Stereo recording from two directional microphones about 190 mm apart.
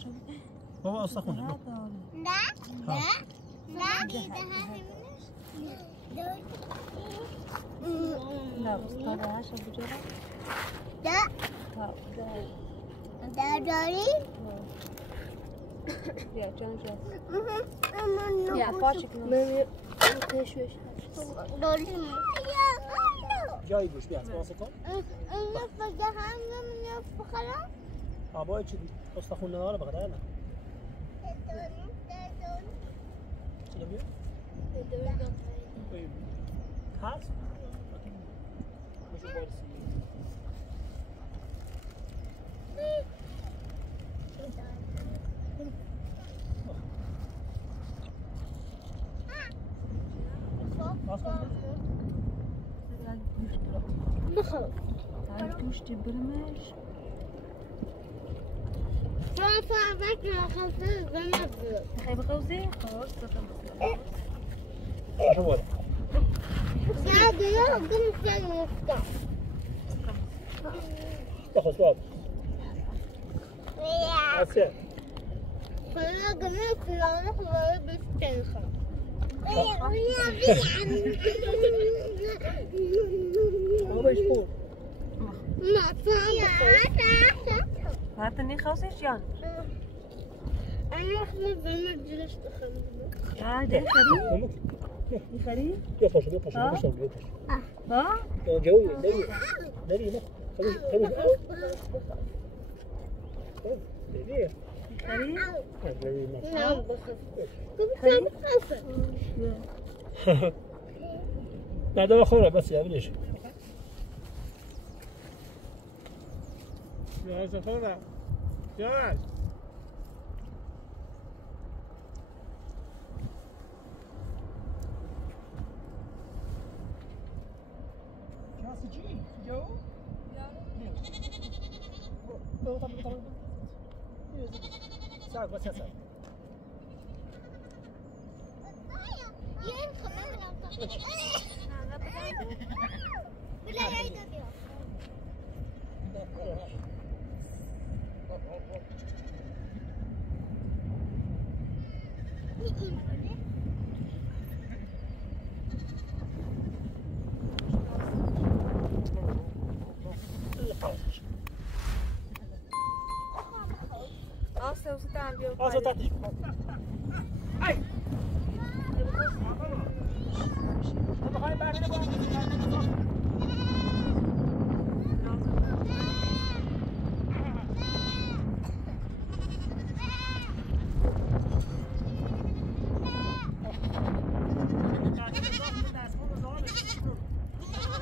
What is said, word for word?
بابا أصدقونا لا لا لا لا هذا عشان بجرة لا ده داري يا جانجا يا باشك من كشوش داري جاي بوش بيعت واسطة أنا فجأة من فخرة أبوي شدي أصدقونا ولا بغدادنا خلاص مش بارسي بخلص تعال مشتي برمج فا فاكر خلصت بنزل تخيل بقوزي خلاص تخلص شو هذا يا ده قم سنة مفتاح تاخذ صوت يا اسيا خلاص قمنا فلان خلاص بستنخ يا هو بيشوف ما فاهم هاتني خوسيش يعني أنا أخذ بالمجلس جلست أخذ عادي خريف خريف يطش يطش يطش يطش ها جوي دلي دلي ما خليش خليش دلي خريف دلي ما نعم بخف خريف بعد ما خورة بس يا بليش يا سفرة جاهز جاهز تجي جو لا طبعا طبعا ساعة بس ساعة ين خمسة ولا يعيد فيها Nossa, você tá viu? Nossa, tá aqui. Ai. Vai, vai, vai, vai.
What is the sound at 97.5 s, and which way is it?
Speech, 15° left (ahead or behind).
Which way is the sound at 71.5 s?
40° right (ahead or behind).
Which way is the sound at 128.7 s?
40° right (ahead or behind).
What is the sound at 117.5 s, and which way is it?
Speech, 65° right (ahead or behind).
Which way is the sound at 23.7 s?
15° right (ahead or behind).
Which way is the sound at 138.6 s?
20° right (ahead or behind).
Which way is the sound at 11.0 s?
15° left (ahead or behind).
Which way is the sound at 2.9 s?
30° left (ahead or behind).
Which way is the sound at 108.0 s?
55° right (ahead or behind).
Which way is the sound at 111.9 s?
35° right (ahead or behind).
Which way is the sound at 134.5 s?
30° right (ahead or behind).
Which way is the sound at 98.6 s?
60° right (ahead or behind).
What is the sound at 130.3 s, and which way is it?
Sheep, 30° right (ahead or behind).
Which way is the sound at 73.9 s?
5° right (ahead or behind).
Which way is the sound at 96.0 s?
50° right (ahead or behind).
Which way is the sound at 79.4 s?
35° right (ahead or behind).